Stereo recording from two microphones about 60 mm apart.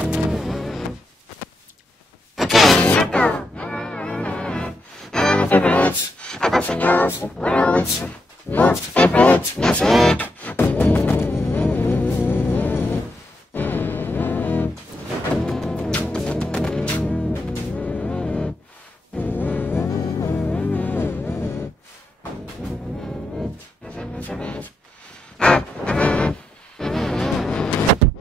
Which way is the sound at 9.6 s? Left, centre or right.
Centre.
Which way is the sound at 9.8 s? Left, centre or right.
Centre.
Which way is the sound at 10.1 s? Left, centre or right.
Left.